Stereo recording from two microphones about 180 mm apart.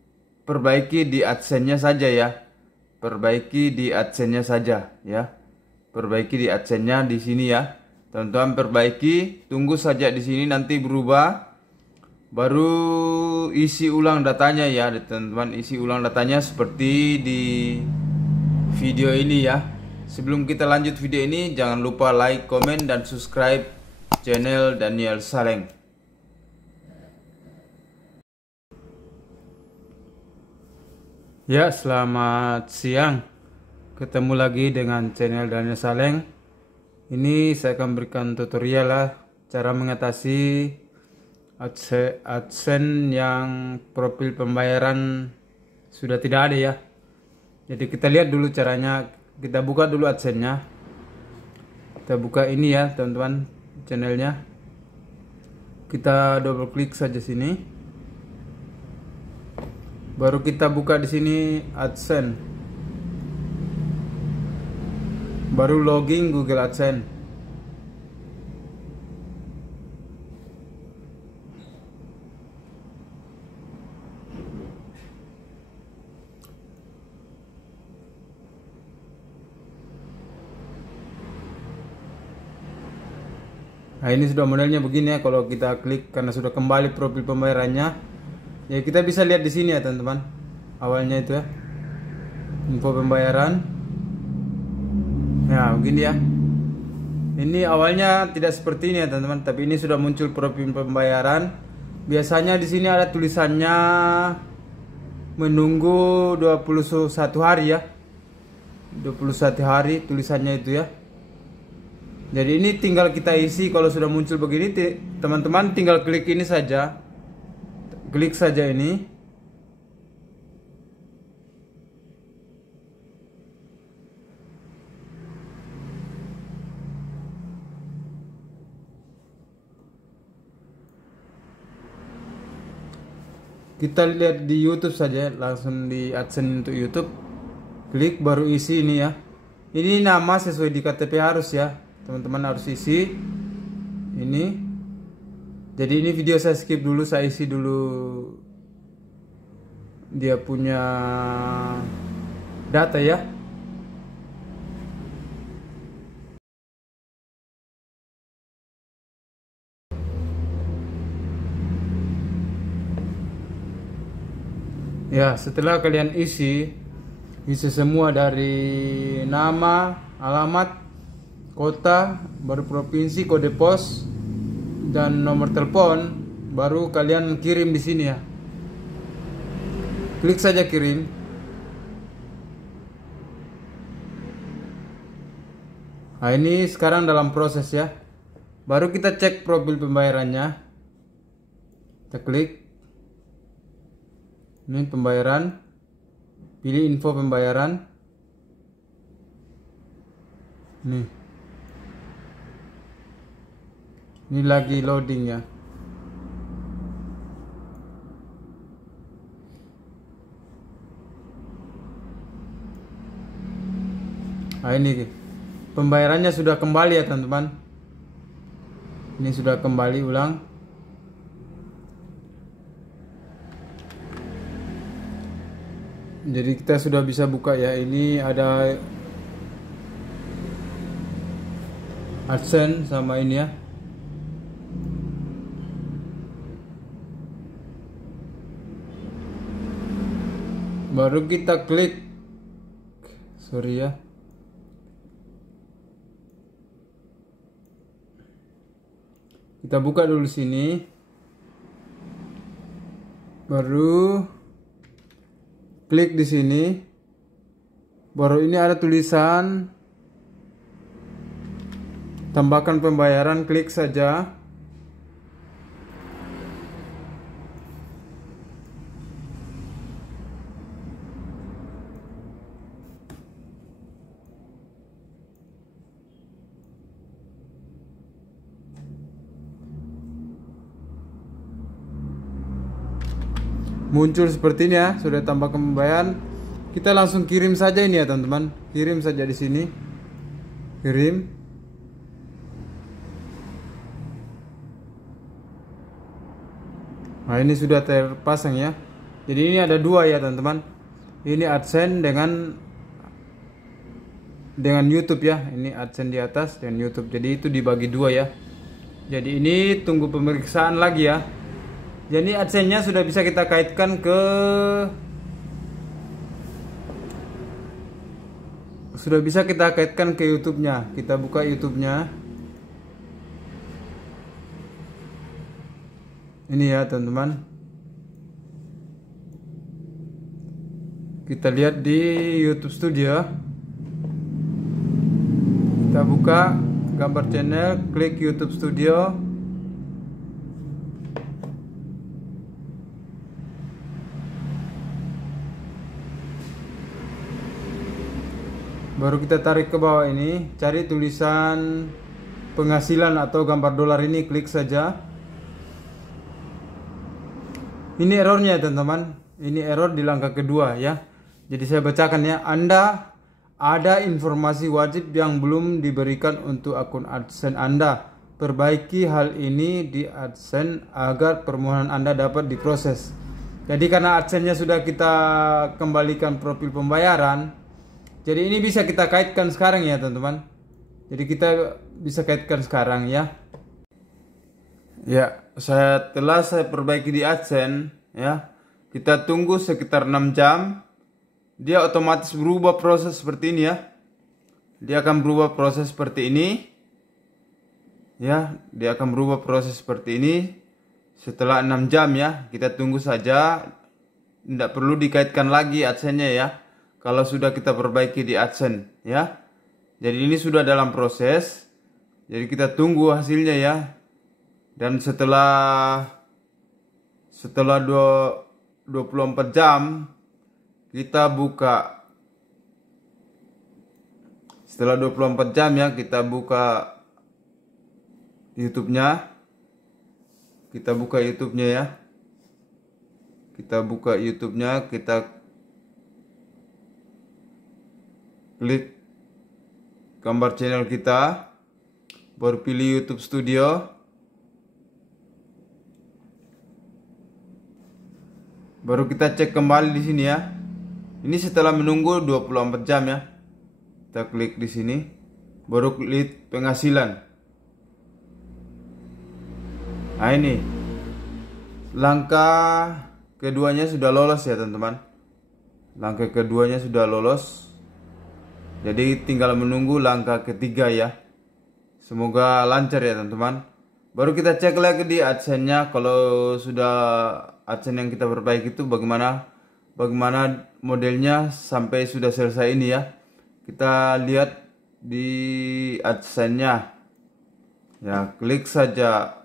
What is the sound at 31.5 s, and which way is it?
Speech, 10° right (ahead or behind).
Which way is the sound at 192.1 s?
20° right (ahead or behind).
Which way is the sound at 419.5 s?
10° right (ahead or behind).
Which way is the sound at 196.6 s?
25° right (ahead or behind).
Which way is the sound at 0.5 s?
10° right (ahead or behind).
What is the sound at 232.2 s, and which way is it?
Speech, 30° right (ahead or behind).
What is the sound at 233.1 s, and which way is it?
Speech, 30° right (ahead or behind).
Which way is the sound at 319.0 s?
15° right (ahead or behind).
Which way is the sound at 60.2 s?
20° right (ahead or behind).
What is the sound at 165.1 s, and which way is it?
Speech, 15° right (ahead or behind).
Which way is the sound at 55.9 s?
15° right (ahead or behind).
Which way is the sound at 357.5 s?
15° right (ahead or behind).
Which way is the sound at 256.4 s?
20° right (ahead or behind).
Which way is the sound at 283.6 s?
20° right (ahead or behind).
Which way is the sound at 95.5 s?
15° right (ahead or behind).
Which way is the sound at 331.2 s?
10° right (ahead or behind).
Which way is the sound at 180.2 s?
20° right (ahead or behind).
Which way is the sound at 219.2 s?
20° right (ahead or behind).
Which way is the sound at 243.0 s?
30° right (ahead or behind).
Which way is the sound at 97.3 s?
15° right (ahead or behind).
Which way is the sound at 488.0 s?
10° right (ahead or behind).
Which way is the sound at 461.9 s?
20° right (ahead or behind).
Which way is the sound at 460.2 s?
5° right (ahead or behind).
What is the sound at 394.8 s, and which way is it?
Speech, 10° right (ahead or behind).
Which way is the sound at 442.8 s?
Centre (ahead or behind).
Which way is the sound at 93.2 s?
20° right (ahead or behind).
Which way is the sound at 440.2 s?
Centre (ahead or behind).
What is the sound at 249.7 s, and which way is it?
Speech, 30° right (ahead or behind).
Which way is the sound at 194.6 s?
25° right (ahead or behind).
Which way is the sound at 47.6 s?
10° right (ahead or behind).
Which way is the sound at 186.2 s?
20° right (ahead or behind).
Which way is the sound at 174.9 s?
20° right (ahead or behind).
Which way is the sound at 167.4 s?
25° right (ahead or behind).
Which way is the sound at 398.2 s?
10° right (ahead or behind).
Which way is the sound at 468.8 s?
10° right (ahead or behind).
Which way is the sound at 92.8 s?
20° right (ahead or behind).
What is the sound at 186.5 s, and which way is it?
A man's voice, 20° right (ahead or behind).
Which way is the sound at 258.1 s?
25° right (ahead or behind).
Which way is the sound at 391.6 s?
10° right (ahead or behind).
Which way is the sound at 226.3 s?
20° right (ahead or behind).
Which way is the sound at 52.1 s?
10° right (ahead or behind).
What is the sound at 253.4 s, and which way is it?
Speech, 20° right (ahead or behind).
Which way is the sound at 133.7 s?
20° right (ahead or behind).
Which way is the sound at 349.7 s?
20° right (ahead or behind).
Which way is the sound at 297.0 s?
20° right (ahead or behind).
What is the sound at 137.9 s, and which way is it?
A man's voice, 20° right (ahead or behind).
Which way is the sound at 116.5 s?
5° right (ahead or behind).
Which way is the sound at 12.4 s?
10° right (ahead or behind).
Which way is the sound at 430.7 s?
Centre (ahead or behind).